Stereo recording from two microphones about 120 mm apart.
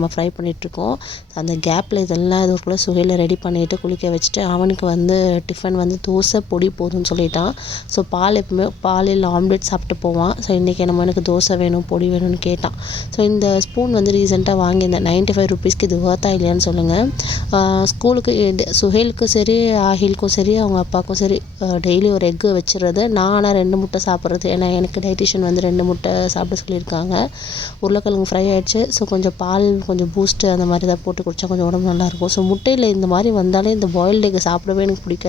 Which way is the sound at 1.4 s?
60° left (ahead or behind).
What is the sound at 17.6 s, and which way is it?
A woman's voice, 50° left (ahead or behind).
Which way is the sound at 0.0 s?
45° left (ahead or behind).